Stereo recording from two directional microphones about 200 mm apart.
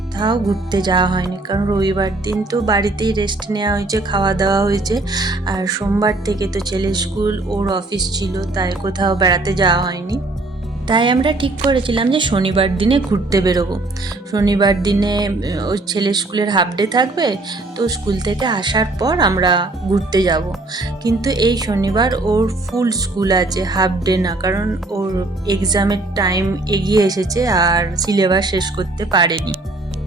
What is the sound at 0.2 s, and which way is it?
Speech, 20° right (ahead or behind).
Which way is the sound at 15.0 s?
20° right (ahead or behind).